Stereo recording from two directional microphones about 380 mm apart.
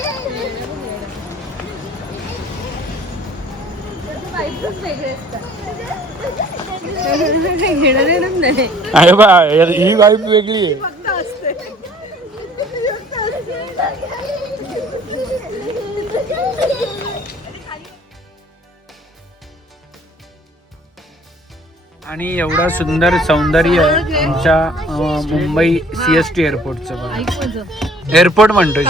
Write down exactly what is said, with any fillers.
अरे बा ही वाईफ वेगळी आहे. आणि एवढं सुंदर सौंदर्य आमच्या Mumbai C S T एअरपोर्टचं. Airport म्हणतोय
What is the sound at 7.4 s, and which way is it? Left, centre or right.
A woman's voice, right.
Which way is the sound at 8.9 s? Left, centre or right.
Centre.